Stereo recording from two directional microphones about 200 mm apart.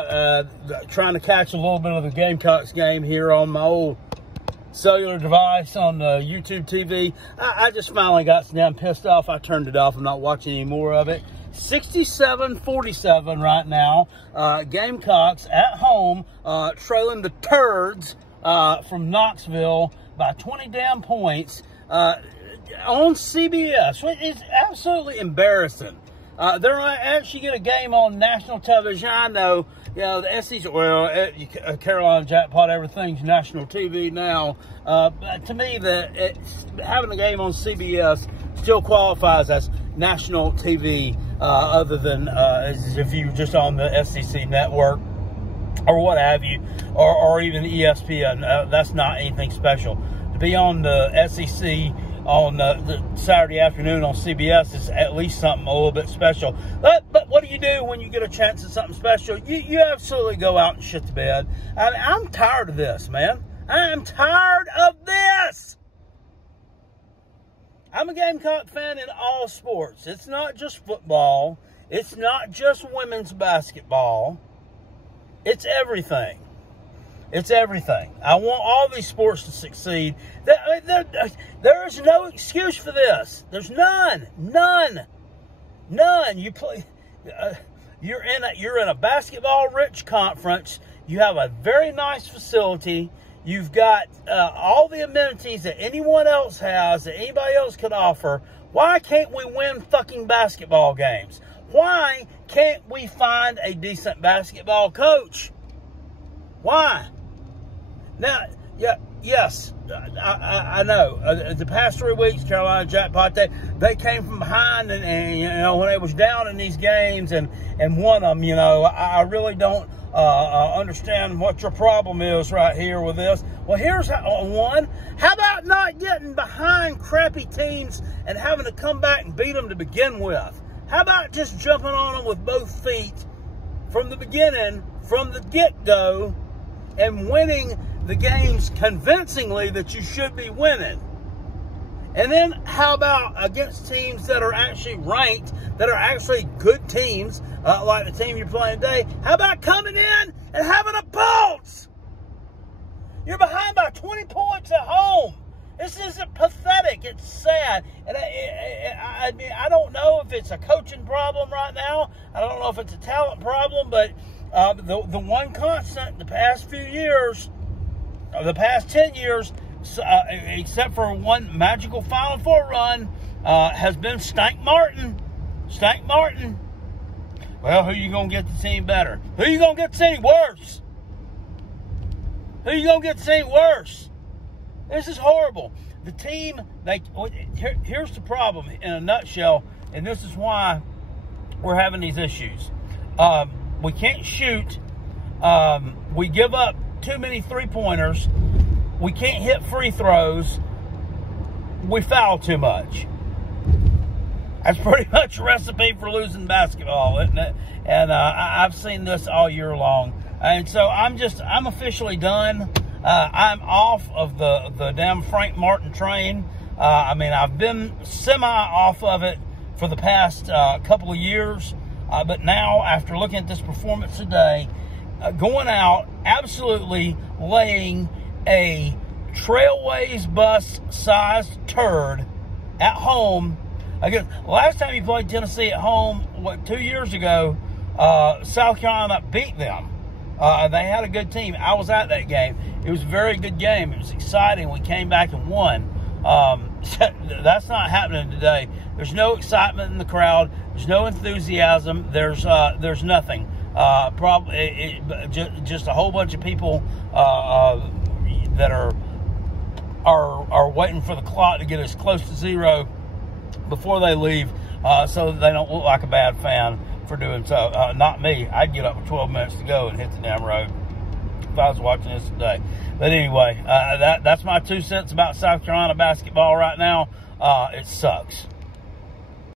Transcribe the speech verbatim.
Uh, trying to catch a little bit of the Gamecocks game here on my old cellular device on the YouTube T V. I, I just finally got so damn pissed off. I turned it off. I'm not watching any more of it. sixty-seven forty-seven right now. Uh, Gamecocks at home, uh, trailing the Turds uh, from Knoxville by twenty damn points uh, on C B S. It's absolutely embarrassing. Uh, they're actually get a game on national television. I know, you know, the S E C, well, uh, Carolina Jackpot, everything's national T V now. Uh, but to me, the it's, having a game on C B S still qualifies as national T V, uh, other than uh, as if you were just on the S E C network or what have you, or, or even E S P N. Uh, that's not anything special. To be on the S E C on the, the Saturday afternoon on C B S is at least something a little bit special. But, but what do you do when you get a chance at something special? You, you absolutely go out and shit the bed. I mean, I'm tired of this, man. I'm tired of this. I'm a Gamecock fan in all sports. It's not just football. It's not just women's basketball. It's everything. It's everything. I want all these sports to succeed. There, there, there is no excuse for this. There's none. None. None. You play. Uh, you're in a you're in a basketball-rich conference. You have a very nice facility. You've got uh, all the amenities that anyone else has, that anybody else could offer. Why can't we win fucking basketball games? Why can't we find a decent basketball coach? Why? Now, yeah, yes, I, I, I know. Uh, the past three weeks, Carolina Jackpot, they, they came from behind, and, and you know, when they was down in these games and, and won them, you know, I, I really don't uh, uh, understand what your problem is right here with this. Well, here's how, one. How about not getting behind crappy teams and having to come back and beat them to begin with? How about just jumping on them with both feet from the beginning, from the get-go, and winning the games convincingly that you should be winning? And then how about against teams that are actually ranked, that are actually good teams, uh, like the team you're playing today? How about coming in and having a pulse? You're behind by twenty points at home. This isn't pathetic. It's sad. And I, I, I mean, I don't know if it's a coaching problem right now. I don't know if it's a talent problem, but uh, the, the one constant the past few years, the past ten years, uh, except for one magical Final Four run, uh, has been Stank Martin. Stank Martin. Well, who you going to get to see better? Who you going to get to see worse? Who you going to get to see worse? This is horrible. The team, they here, here's the problem in a nutshell, and this is why we're having these issues. Um, we can't shoot. Um, we give up too many three-pointers. We can't hit free throws. We foul too much. That's pretty much a recipe for losing basketball, isn't it? And uh, I've seen this all year long. And so I'm just, I'm officially done. Uh, I'm off of the, the damn Frank Martin train. Uh, I mean, I've been semi-off of it for the past uh, couple of years. Uh, but now, after looking at this performance today, uh, going out, absolutely laying a Trailways bus-sized turd at home. Again, last time you played Tennessee at home, what, two years ago, uh, South Carolina beat them. Uh, they had a good team. I was at that game. It was a very good game. It was exciting. We came back and won. Um, that's not happening today. There's no excitement in the crowd. There's no enthusiasm. There's uh, there's nothing. Uh, probably it, it, just, just a whole bunch of people uh, uh, that are are are waiting for the clock to get as close to zero before they leave, uh, so that they don't look like a bad fan for doing so. Uh, not me. I'd get up with twelve minutes to go and hit the damn road if I was watching this today. But anyway, uh, that that's my two cents about South Carolina basketball right now. Uh, it sucks.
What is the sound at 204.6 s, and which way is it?
Speech, 5° right (ahead or behind).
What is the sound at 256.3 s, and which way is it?
A man's voice, 5° right (ahead or behind).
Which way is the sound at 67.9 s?
10° right (ahead or behind).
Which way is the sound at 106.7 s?
10° right (ahead or behind).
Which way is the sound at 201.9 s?
10° right (ahead or behind).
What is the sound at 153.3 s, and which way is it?
Speech, 15° right (ahead or behind).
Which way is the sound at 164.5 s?
10° right (ahead or behind).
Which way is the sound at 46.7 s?
10° right (ahead or behind).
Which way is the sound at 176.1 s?
5° right (ahead or behind).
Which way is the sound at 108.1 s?
15° right (ahead or behind).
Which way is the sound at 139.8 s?
20° right (ahead or behind).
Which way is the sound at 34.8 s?
25° right (ahead or behind).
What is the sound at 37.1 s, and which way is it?
Speech, 25° right (ahead or behind).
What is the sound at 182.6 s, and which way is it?
Speech, centre (ahead or behind).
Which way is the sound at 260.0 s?
Centre (ahead or behind).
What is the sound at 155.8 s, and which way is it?
Speech, 5° right (ahead or behind).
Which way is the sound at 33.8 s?
10° right (ahead or behind).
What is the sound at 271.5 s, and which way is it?
A man's voice, 10° right (ahead or behind).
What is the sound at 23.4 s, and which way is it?
Speech, 20° right (ahead or behind).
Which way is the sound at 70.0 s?
10° right (ahead or behind).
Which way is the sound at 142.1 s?
15° right (ahead or behind).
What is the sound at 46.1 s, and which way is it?
Speech, 10° right (ahead or behind).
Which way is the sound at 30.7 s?
15° right (ahead or behind).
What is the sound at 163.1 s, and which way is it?
Vehicle, 5° right (ahead or behind).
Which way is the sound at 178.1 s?
5° right (ahead or behind).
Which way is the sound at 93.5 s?
10° right (ahead or behind).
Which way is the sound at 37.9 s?
10° right (ahead or behind).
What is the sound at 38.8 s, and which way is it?
Speech, 20° right (ahead or behind).